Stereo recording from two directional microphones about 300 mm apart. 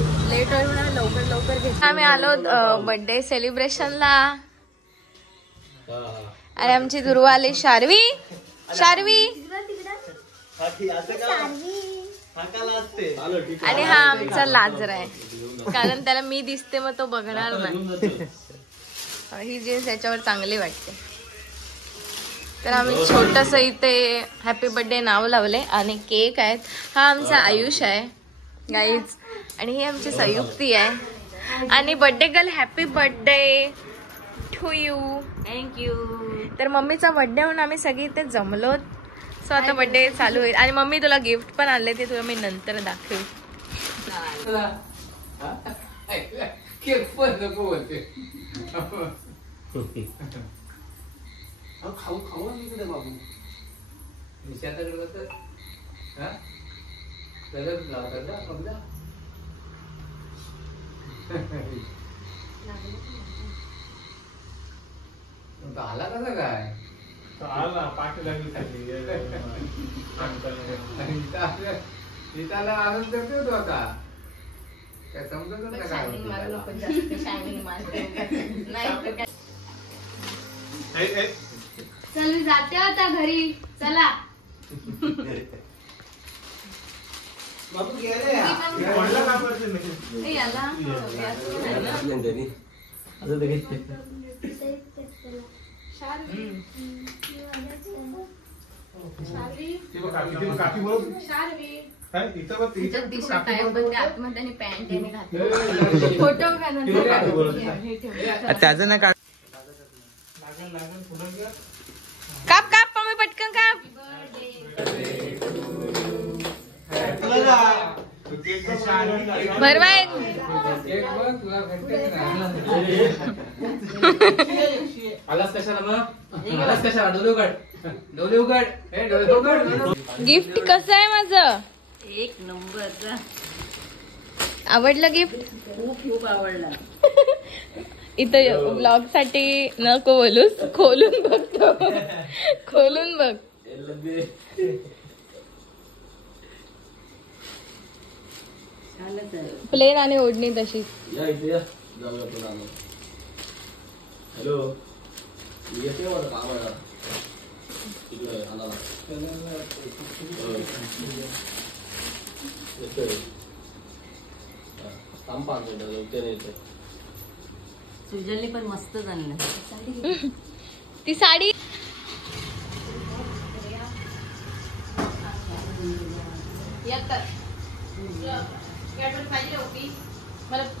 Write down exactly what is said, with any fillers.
Late होईल लवकर लवकर घेतली. आम्ही आलो बर्थडे सेलिब्रेशनला. अरे आमची दुर्वा आली. शार्वी शार्वी आणि हा आमचा लाजरा आहे कारण त्याला मी दिसते मग तो बघणार नाही. ही जीन्स याच्यावर चांगली वाटते. तर आम्ही छोटस इथे हॅपी बर्थडे नाव लावले आणि केक आहेत. हा आमचा आयुष आहे गाईज आणि ही आमची संयुक्ती आहे. आणि birthday girl happy birthday to you. Thank you. तर मम्मीचा बर्थडे म्हणून आम्ही सगळी इथे जमलो. सो आता बर्थडे चालू होईल आणि मम्मी तुला गिफ्ट पण आणले ते तुला मी नंतर दाखवेल. खाऊ खाऊ इकडे बाबू आला कसा काय आला पाठी लागली सीताला आनंद करतो तो आता काय समजत काय. चल मी जाते आता घरी. चला बाबू गेले त्याचं ना काढ. काप काप मम्मी पटकन काप. भरवाय गिफ्ट कसं आहे माझं. एक नंबर. आवडलं गिफ्ट. खूप खूप आवडलं. इथं ब्लॉग साठी नको बोलूस. खोलून बघतो. खोलून बघ. प्लेन आणि ओढणी तशी. हॅलो सुजलने पण मस्त झालं ती साडी. मला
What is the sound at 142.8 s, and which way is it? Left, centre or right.
Speech, centre.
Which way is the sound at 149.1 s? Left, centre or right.
Centre.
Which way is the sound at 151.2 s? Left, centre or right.
Centre.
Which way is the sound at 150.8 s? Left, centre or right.
Centre.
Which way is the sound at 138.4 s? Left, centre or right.
Centre.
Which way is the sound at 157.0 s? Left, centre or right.
Centre.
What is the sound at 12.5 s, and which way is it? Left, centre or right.
A man's voice, left.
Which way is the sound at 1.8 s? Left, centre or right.
Centre.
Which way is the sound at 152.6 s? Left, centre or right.
Centre.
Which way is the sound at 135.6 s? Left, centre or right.
Centre.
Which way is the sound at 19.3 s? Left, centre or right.
Centre.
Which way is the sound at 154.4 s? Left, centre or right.
Centre.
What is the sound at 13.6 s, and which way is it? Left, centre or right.
A woman's voice, centre.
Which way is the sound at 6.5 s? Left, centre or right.
Centre.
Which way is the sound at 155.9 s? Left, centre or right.
Centre.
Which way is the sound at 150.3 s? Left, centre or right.
Centre.